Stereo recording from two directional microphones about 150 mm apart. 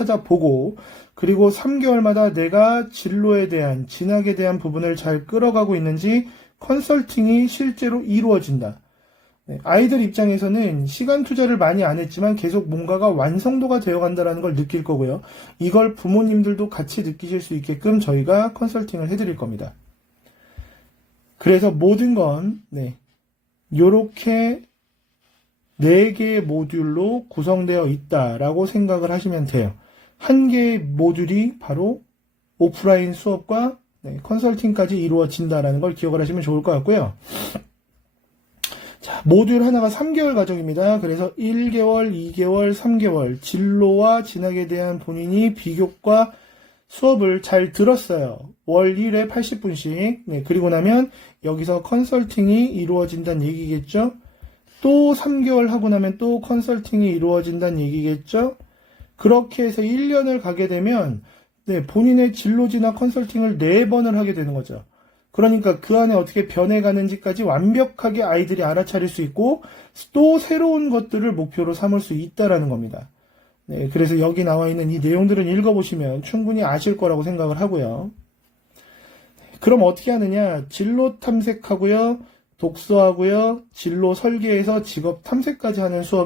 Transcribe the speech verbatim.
찾아보고, 그리고 삼 개월마다 내가 진로에 대한, 진학에 대한 부분을 잘 끌어가고 있는지 컨설팅이 실제로 이루어진다. 아이들 입장에서는 시간 투자를 많이 안 했지만 계속 뭔가가 완성도가 되어간다는 걸 느낄 거고요. 이걸 부모님들도 같이 느끼실 수 있게끔 저희가 컨설팅을 해드릴 겁니다. 그래서 모든 건 네, 요렇게 네 개의 모듈로 구성되어 있다라고 생각을 하시면 돼요. 한 개의 모듈이 바로 오프라인 수업과 네, 컨설팅까지 이루어진다라는 걸 기억을 하시면 좋을 것 같고요. 자, 모듈 하나가 삼 개월 과정입니다. 그래서 일 개월, 이 개월, 삼 개월 진로와 진학에 대한 본인이 비교과 수업을 잘 들었어요. 월 일 회 팔십 분씩. 네, 그리고 나면 여기서 컨설팅이 이루어진다는 얘기겠죠. 또 삼 개월 하고 나면 또 컨설팅이 이루어진다는 얘기겠죠. 그렇게 해서 일 년을 가게 되면 네, 본인의 진로 진학 컨설팅을 네 번을 하게 되는 거죠. 그러니까 그 안에 어떻게 변해가는지까지 완벽하게 아이들이 알아차릴 수 있고 또 새로운 것들을 목표로 삼을 수 있다라는 겁니다. 네, 그래서 여기 나와 있는 이 내용들은 읽어보시면 충분히 아실 거라고 생각을 하고요. 그럼 어떻게 하느냐? 진로 탐색하고요, 독서하고요, 진로 설계해서 직업 탐색까지 하는 수업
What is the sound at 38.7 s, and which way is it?
Speech, 35° left (ahead or behind).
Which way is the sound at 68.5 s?
45° left (ahead or behind).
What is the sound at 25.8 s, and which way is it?
Speech, 35° left (ahead or behind).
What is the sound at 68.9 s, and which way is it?
Speech, 30° left (ahead or behind).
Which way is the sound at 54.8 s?
35° left (ahead or behind).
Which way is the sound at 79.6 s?
35° left (ahead or behind).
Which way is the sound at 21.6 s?
35° left (ahead or behind).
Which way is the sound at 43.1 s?
35° left (ahead or behind).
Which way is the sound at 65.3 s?
30° left (ahead or behind).